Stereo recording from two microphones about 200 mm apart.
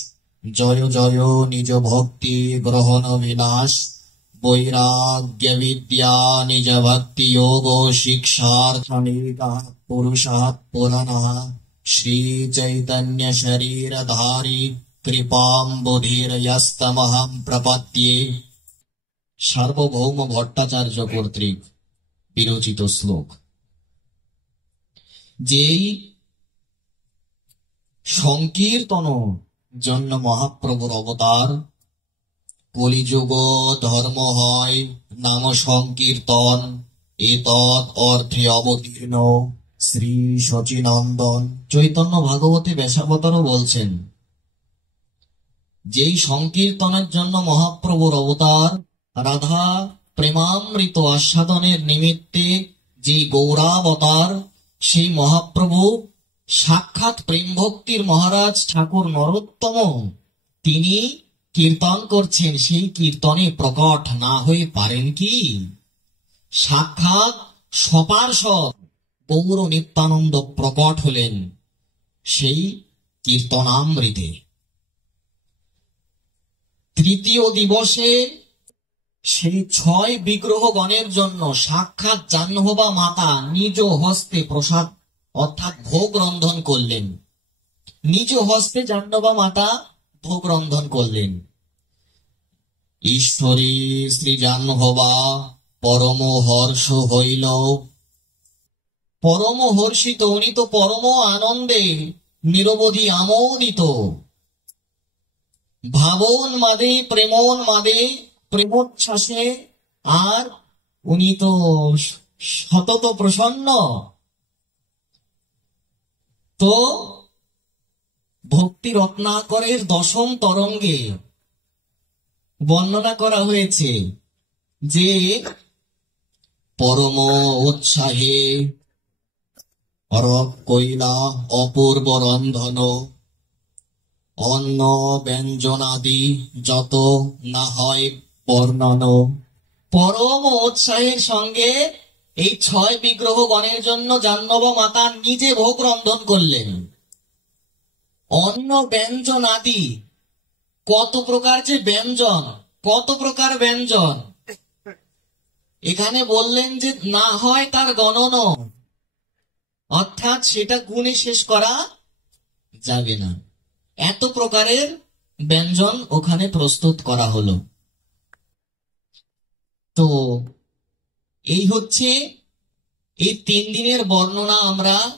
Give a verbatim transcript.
जय जय निज भक्ति ग्रहण विनाश वैराग्य विद्या निज भक्ति योगो शिक्षार्थनिका पुरुषात् पुराणः श्री चैतन्य शरीरधारी कृपाम्बुधिर्यस्तमहं प्रपद्ये। सार्वभौम भट्टाचार्य कर्तृक विरचित श्लोक। जेई संकीर्तन जन्य महाप्रभुर अवतार कलिजुग धर्म हय नाम संकीर्तन एतत् अर्थे अवतीर्ण श्री सचिनंदन चैतन्य भागवते बेशावतारो बोलছেন যেই সংকীর্তনের জন্য মহাপ্রভুর অবতার রাধা প্রেমামৃত আস্বাদনের নিমিত্তে যে গৌরাবতার সেই মহাপ্রভু সাক্ষাৎ প্রেম ভক্তির মহারাজ ঠাকুর নরোত্তম তিনি কীর্তন করছেন। সেই কীর্তনে প্রকট না হয়ে পারেন কি? সাক্ষাৎ সপার্ষদ গৌর নিত্যানন্দ প্রকট হলেন সেই কীর্তনামৃতে। তৃতীয় দিবসে সেই ছয় বিগ্রহগণের জন্য সাক্ষাৎ জাহ্নবা মাতা নিজ হস্তে প্রসাদ অর্থাৎ ভোগ রন্ধন করলেন। নিজ হস্তে জাহ্নবা মাতা ভোগ রন্ধন করলেন। ঈশ্বরী শ্রী জাহ্নবা পরম হর্ষ হইল। পরম হর্ষিত উনি তো পরম আনন্দে নিরবধি আমোদিত। ভাবোন্মাদে প্রেমোন্মাদে প্রেমোচ্ছ্বাসে আর উনি তো সতত প্রসন্ন। তো ভক্তি রত্নাকরের দশম তরঙ্গে বর্ণনা করা হয়েছে যে পরম উৎসাহে অরব কৈলা অপূর্ব রন্ধন অন্ন ব্যঞ্জনাদি যত না হয় বর্ণন। পরম উৎসাহের সঙ্গে এই ছয় বিগ্রহ গণের জন্য জাহ্নবা মাতা নিজে ভোগ রন্ধন করলেন। অন্ন ব্যঞ্জন আদি কত প্রকার যে ব্যঞ্জন, কত প্রকার ব্যঞ্জন এখানে বললেন যে না হয় তার গণন, অর্থাৎ সেটা গুণে শেষ করা যাবে না। এত প্রকারের ব্যঞ্জন ওখানে প্রস্তুত করা হলো। তো এই হচ্ছে এই তিন দিনের বর্ণনা আমরা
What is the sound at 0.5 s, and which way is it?
Speech, 35° right (ahead or behind).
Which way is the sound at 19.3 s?
35° right (ahead or behind).